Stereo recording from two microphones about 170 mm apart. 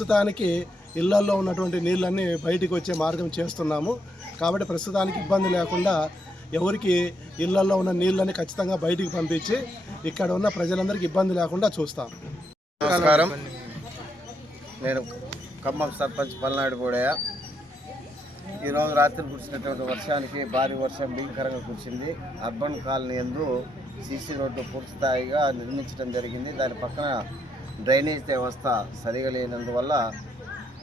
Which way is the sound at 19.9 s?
30° right (ahead or behind).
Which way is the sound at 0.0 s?
5° left (ahead or behind).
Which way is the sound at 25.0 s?
30° right (ahead or behind).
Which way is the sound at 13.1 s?
10° right (ahead or behind).